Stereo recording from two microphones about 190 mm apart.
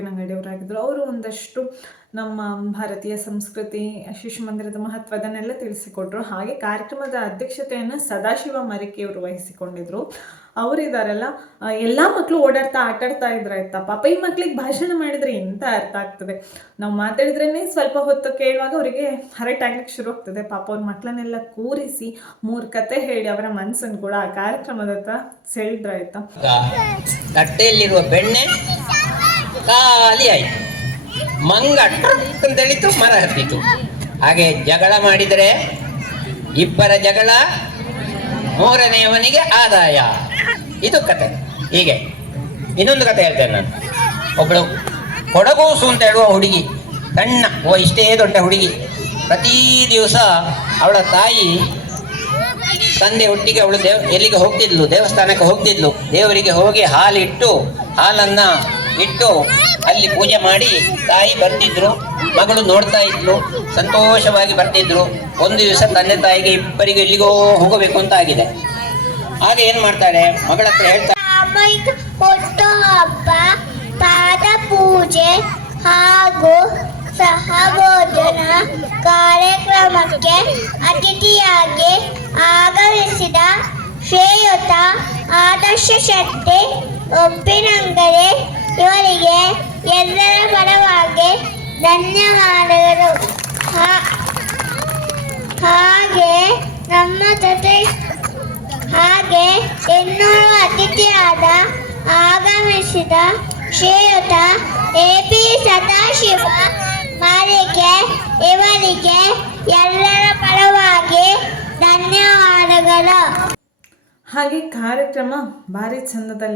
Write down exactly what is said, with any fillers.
ನಂಗಡಿಯವರಾಗಿದ್ದರು. ಅವರು ಒಂದಷ್ಟು ನಮ್ಮ ಭಾರತೀಯ ಸಂಸ್ಕೃತಿ, ಶಿಶು ಮಂದಿರದ ಮಹತ್ವದನ್ನೆಲ್ಲ ತಿಳಿಸಿಕೊಟ್ರು. ಹಾಗೆ ಕಾರ್ಯಕ್ರಮದ ಅಧ್ಯಕ್ಷತೆಯನ್ನು ಸದಾಶಿವ ಮರಿಕೆಯವರು ವಹಿಸಿಕೊಂಡಿದ್ರು. ಅವರಿದಾರಲ್ಲ, ಎಲ್ಲ ಮಕ್ಕಳು ಓಡಾಡ್ತಾ ಆಟಾಡ್ತಾ ಇದ್ರು ಆಯ್ತಾ. ಪಾಪ ಈ ಮಕ್ಳಿಗೆ ಭಾಷಣ ಮಾಡಿದರೆ ಎಂತ ಅರ್ಥ ಆಗ್ತದೆ. ನಾವು ಮಾತಾಡಿದ್ರೇ ಸ್ವಲ್ಪ ಹೊತ್ತು ಕೇಳುವಾಗ ಅವರಿಗೆ ಹರಟ್ ಆಗ್ಲಿಕ್ಕೆ ಶುರು ಆಗ್ತದೆ. ಪಾಪ ಅವ್ರ ಮಕ್ಕಳನ್ನೆಲ್ಲ ಕೂರಿಸಿ ಮೂರು ಕತೆ ಹೇಳಿ ಅವರ ಮನಸ್ಸನ್ನು ಕೂಡ ಆ ಕಾರ್ಯಕ್ರಮದತ್ತ ಸೆಳೆದ್ರು ಆಯ್ತಾ. ತಟ್ಟೆಯಲ್ಲಿರುವ ಬೆಣ್ಣೆ ಖಾಲಿ ಆಯಿತು, ಮಂಗ ಟ್ರಕ್ ಅಂತೇಳಿತು, ಮರ ಹತ್ತಿತು. ಹಾಗೆ ಜಗಳ ಮಾಡಿದರೆ ಇಬ್ಬರ ಜಗಳ, ಮೂರನೆಯವನಿಗೆ ಆದಾಯ. ಇದು ಕತೆ. ಹೀಗೆ ಇನ್ನೊಂದು ಕತೆ ಹೇಳ್ತೇನೆ ನಾನು. ಒಬ್ಬಳು ಕೊಡಗೂಸು ಅಂತ ಹೇಳುವ ಹುಡುಗಿ, ಸಣ್ಣ ಓ ಇಷ್ಟೇ ದೊಡ್ಡ ಹುಡುಗಿ. ಪ್ರತಿ ದಿವಸ ಅವಳ ತಾಯಿ ತಂದೆ ಒಟ್ಟಿಗೆ ಅವಳು ದೇವ್ ಎಲ್ಲಿಗೆ ಹೋಗ್ತಿದ್ಲು, ದೇವಸ್ಥಾನಕ್ಕೆ ಹೋಗ್ತಿದ್ಲು. ದೇವರಿಗೆ ಹೋಗಿ ಹಾಲಿಟ್ಟು ಹಾಲನ್ನು ಇಟ್ಟು ಅಲ್ಲಿ ಪೂಜೆ ಮಾಡಿ ತಾಯಿ ಬರ್ತಿದ್ರು. ಮಗಳು ನೋಡ್ತಾ ಇದ್ಲು, ಸಂತೋಷವಾಗಿ ಬರ್ತಿದ್ರು. ಒಂದು ದಿವಸ ತಂದೆ ತಾಯಿಗೆ ಇಬ್ಬರಿಗೆ ಎಲ್ಲಿಗೋ ಹೋಗಬೇಕು ಅಂತ ಆಗಿದೆ. ಆಗ ಏನ್ ಮಾಡ್ತಾಳೆ, ಮಗಳ ಹತ್ರ ಹೇಳ್ತಾಳೆ, ಹುಟ್ಟು ಹಬ್ಬ, ಪಾದ ಪೂಜೆ ಹಾಗೂ ಸಹಭೋಜನ ಕಾರ್ಯಕ್ರಮಕ್ಕೆ ಅತಿಥಿಯಾಗಿ ಆಗಮಿಸಿದ ಶ್ರೇಯುತ ಆದರ್ಶ ಶೆಟ್ಟಿ ಒಪ್ಪಿನಂಗಡಿ ಇವರಿಗೆ ಎಲ್ಲರ ಪರವಾಗಿ ಧನ್ಯವಾದಗಳು. ಹಾಗೆ ನಮ್ಮ ಜೊತೆ ಹಾಗೆ ಇನ್ನೂರು ಅತಿಥಿಯಾದ ಆಗಮಿಸಿದ ಶ್ರೀಯುತ ಎ ಪಿ ಸದಾಶಿವ ಮರಿಕೆ ಇವರಿಗೆ ಎಲ್ಲರ ಪರವಾಗಿ ಧನ್ಯವಾದಗಳು. ಹಾಗೆ ಕಾರ್ಯಕ್ರಮ ಭಾರಿ ಚಂದದಲ್ಲಿ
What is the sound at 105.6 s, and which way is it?
A child's voice, 45° left (ahead or behind).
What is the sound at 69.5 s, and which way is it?
A woman's voice, 40° right (ahead or behind).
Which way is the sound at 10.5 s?
5° left (ahead or behind).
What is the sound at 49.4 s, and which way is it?
Music, 20° right (ahead or behind).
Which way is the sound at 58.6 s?
30° left (ahead or behind).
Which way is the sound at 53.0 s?
50° left (ahead or behind).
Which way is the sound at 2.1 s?
5° left (ahead or behind).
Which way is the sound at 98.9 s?
45° left (ahead or behind).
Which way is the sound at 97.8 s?
60° right (ahead or behind).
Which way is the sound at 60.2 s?
40° left (ahead or behind).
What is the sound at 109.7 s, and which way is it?
A child's voice, 50° left (ahead or behind).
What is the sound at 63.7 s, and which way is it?
A man's voice, 65° left (ahead or behind).